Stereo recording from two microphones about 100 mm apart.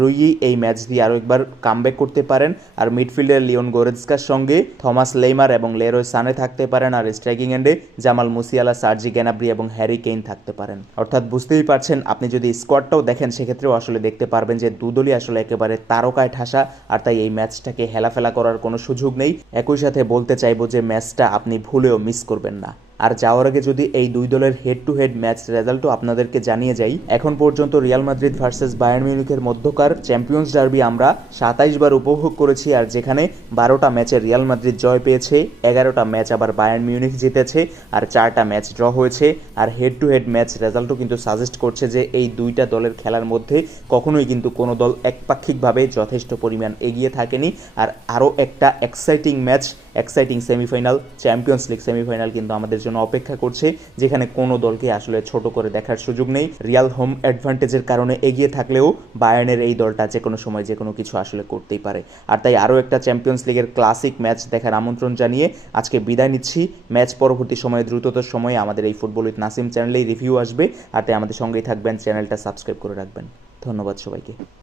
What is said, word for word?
রুই এই ম্যাচ দিয়ে আরও একবার কামব্যাক করতে পারেন। আর মিডফিল্ডের লিওন গোরেৎস্কার সঙ্গে থমাস লেইমার এবং লেরয় সানে থাকতে পারেন। আর স্ট্রাইকিং এন্ডে জামাল মুসিয়ালা, সার্জি গ্যানাব্রি এবং হ্যারি কেইন থাকতে পারেন। অর্থাৎ বুঝতেই পারছেন, আপনি যদি স্কোয়াডটাও দেখেন সেক্ষেত্রেও আসলে দেখতে পারবেন যে দুদলই আসলে একেবারে তারকায় ঠাসা। আর তাই এই ম্যাচটাকে হেলাফেলা করার কোনো সুযোগ নেই। একই সাথে বলতে চাইবো যে ম্যাচটা আপনি ভুলেও মিস করবেন না। আর যাওয়ার আগে যদি এই দুই দলের হেড টু হেড ম্যাচ রেজাল্টও আপনাদেরকে জানিয়ে যাই, এখন পর্যন্ত রিয়াল মাদ্রিদ ভার্সেস বায়ার্ন মিউনিখের মধ্যকার চ্যাম্পিয়ন্স ডার্বি আমরা সাতাইশ বার উপভোগ করেছি। আর যেখানে বারোটা ম্যাচে রিয়াল মাদ্রিদ জয় পেয়েছে, এগারোটা ম্যাচ আবার বায়ার্ন মিউনিখ জিতেছে, আর চারটা ম্যাচ ড্র হয়েছে। আর হেড টু হেড ম্যাচ রেজাল্টও কিন্তু সাজেস্ট করছে যে এই দুইটা দলের খেলার মধ্যে কখনোই কিন্তু কোনো দল একপাক্ষিকভাবে যথেষ্ট পরিমাণ এগিয়ে থাকেনি। আর আরও একটা exciting match, exciting semifinal, champions league semifinal কিন্তু আমাদের জন্য অপেক্ষা করছে, যেখানে কোনো দলকে আসলে ছোট করে দেখার সুযোগ নেই। রিয়াল হোম অ্যাডভান্টেজের কারণে এগিয়ে থাকলেও বায়ার্নের এই দলটা যে কোনো সময় যে কোনো কিছু আসলে করতেই পারে। আর তাই আরও একটা চ্যাম্পিয়ন্স লিগের ক্লাসিক ম্যাচ দেখার আমন্ত্রণ জানিয়ে আজকে বিদায় নিচ্ছি। ম্যাচ পরবর্তী সময়ে দ্রুততর সময়ে আমাদের এই ফুটবল উইথ নাসিম চ্যানেলেই রিভিউ আসবে। আর তাই আমাদের সঙ্গেই থাকবেন, চ্যানেলটা সাবস্ক্রাইব করে রাখবেন। ধন্যবাদ সবাইকে।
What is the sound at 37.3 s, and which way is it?
Speech, 30° right (ahead or behind).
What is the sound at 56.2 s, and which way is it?
Speech, 30° right (ahead or behind).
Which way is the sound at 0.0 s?
35° right (ahead or behind).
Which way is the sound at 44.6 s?
15° right (ahead or behind).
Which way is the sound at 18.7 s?
30° right (ahead or behind).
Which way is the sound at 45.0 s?
30° right (ahead or behind).